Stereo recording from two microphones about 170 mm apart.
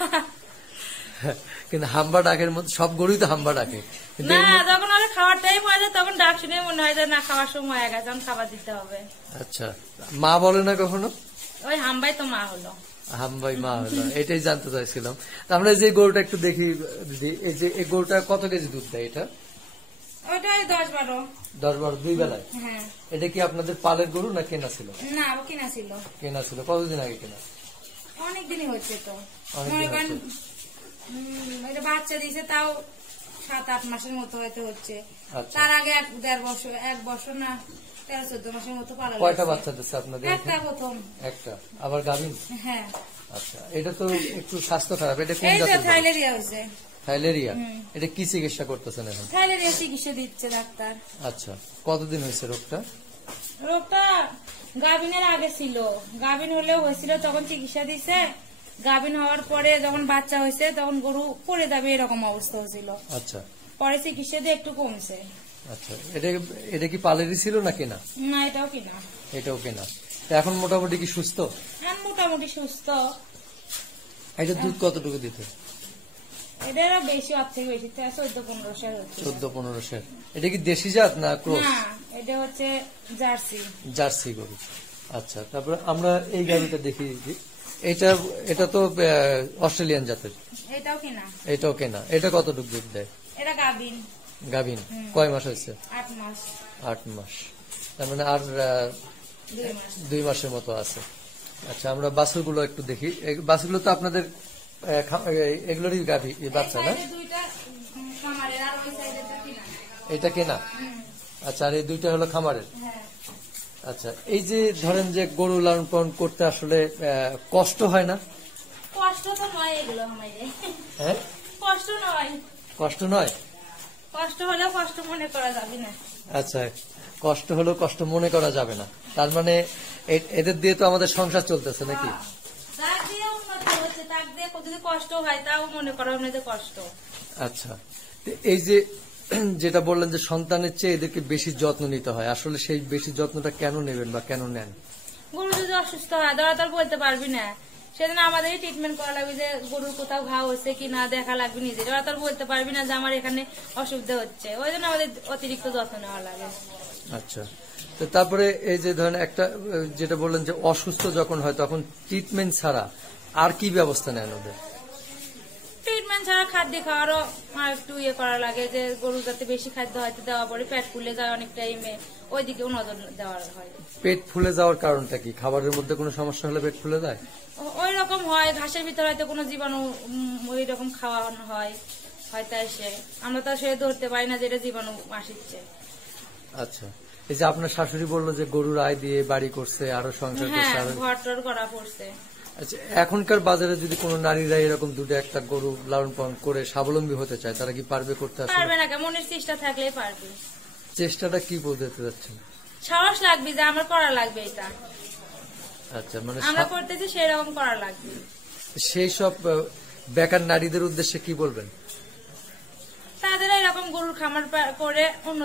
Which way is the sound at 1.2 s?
Centre (ahead or behind).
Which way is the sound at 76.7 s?
90° right.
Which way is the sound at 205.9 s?
Centre (ahead or behind).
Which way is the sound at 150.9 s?
Centre (ahead or behind).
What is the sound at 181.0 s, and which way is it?
A woman's voice, centre (ahead or behind).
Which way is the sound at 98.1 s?
Centre (ahead or behind).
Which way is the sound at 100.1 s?
Centre (ahead or behind).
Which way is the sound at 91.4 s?
Centre (ahead or behind).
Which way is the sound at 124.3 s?
5° right (ahead or behind).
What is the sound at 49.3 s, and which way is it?
A woman's voice, 80° right.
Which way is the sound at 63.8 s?
90° right.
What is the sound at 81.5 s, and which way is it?
Speech, 85° right.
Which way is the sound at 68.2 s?
90° right.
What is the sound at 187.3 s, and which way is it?
A man's voice, 10° right (ahead or behind).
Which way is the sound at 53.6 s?
90° right.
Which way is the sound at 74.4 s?
Centre (ahead or behind).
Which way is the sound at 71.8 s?
90° right.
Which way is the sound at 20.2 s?
55° right (ahead or behind).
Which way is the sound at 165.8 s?
Centre (ahead or behind).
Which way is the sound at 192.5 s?
Centre (ahead or behind).